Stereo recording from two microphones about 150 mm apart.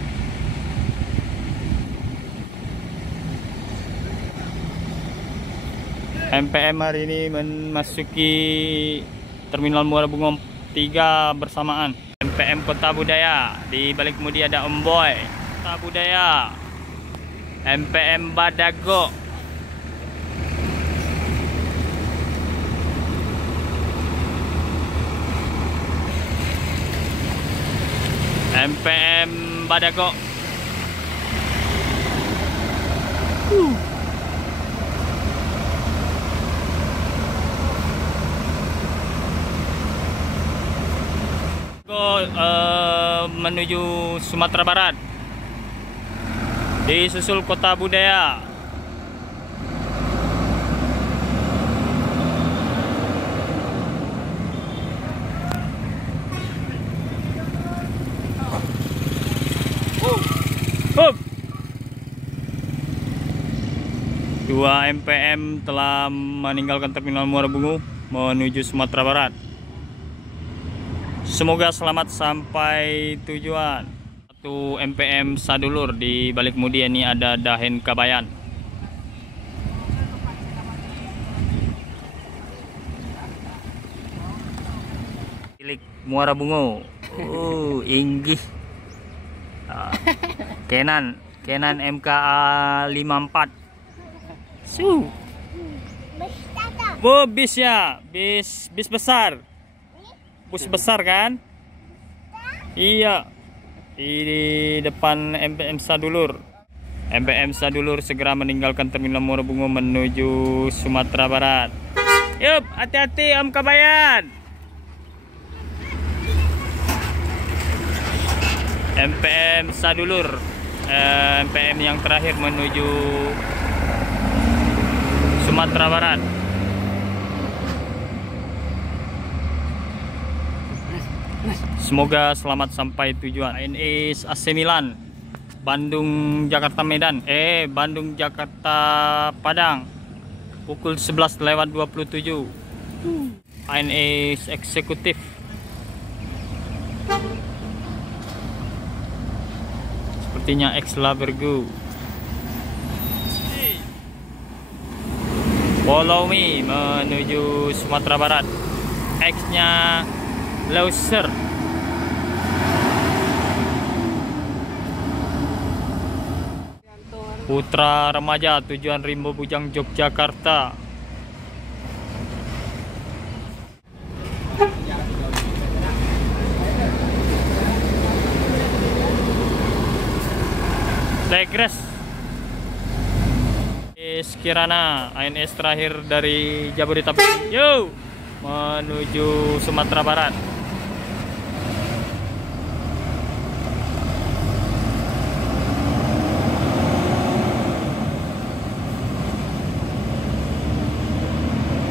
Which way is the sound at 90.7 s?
20° right (ahead or behind).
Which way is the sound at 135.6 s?
5° right (ahead or behind).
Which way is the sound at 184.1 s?
5° right (ahead or behind).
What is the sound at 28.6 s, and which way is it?
Speech, 5° right (ahead or behind).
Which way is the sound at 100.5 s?
15° right (ahead or behind).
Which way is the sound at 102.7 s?
15° right (ahead or behind).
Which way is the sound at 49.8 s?
25° right (ahead or behind).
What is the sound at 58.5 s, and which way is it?
Vehicle, 35° right (ahead or behind).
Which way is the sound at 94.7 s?
15° right (ahead or behind).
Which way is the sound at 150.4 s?
5° right (ahead or behind).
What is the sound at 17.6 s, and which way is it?
Speech, 15° right (ahead or behind).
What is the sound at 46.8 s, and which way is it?
Speech, 10° right (ahead or behind).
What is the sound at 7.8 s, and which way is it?
Speech, 10° right (ahead or behind).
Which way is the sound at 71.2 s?
5° right (ahead or behind).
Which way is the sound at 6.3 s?
10° right (ahead or behind).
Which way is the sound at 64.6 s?
5° right (ahead or behind).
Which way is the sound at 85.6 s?
15° right (ahead or behind).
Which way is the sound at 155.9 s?
15° right (ahead or behind).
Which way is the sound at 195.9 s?
20° right (ahead or behind).